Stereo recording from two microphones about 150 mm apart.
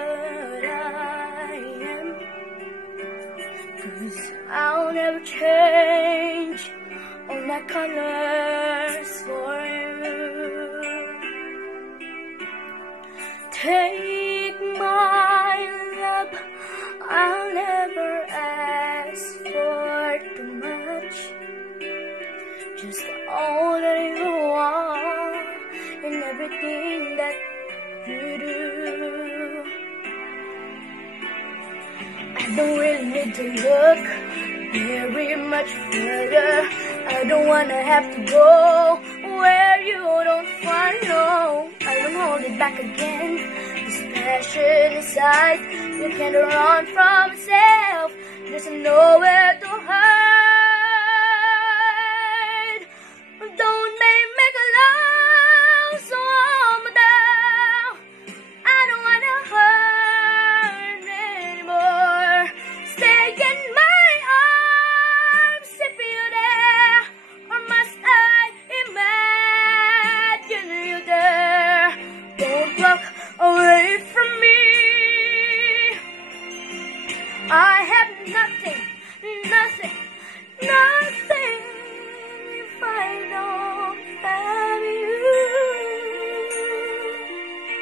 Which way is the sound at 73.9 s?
10° left (ahead or behind).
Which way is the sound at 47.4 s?
Centre (ahead or behind).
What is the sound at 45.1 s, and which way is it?
Music, centre (ahead or behind).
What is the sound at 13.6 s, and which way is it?
Music, centre (ahead or behind).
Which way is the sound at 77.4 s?
15° left (ahead or behind).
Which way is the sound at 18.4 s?
20° left (ahead or behind).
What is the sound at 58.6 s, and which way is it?
Music, centre (ahead or behind).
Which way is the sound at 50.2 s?
5° left (ahead or behind).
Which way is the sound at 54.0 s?
5° left (ahead or behind).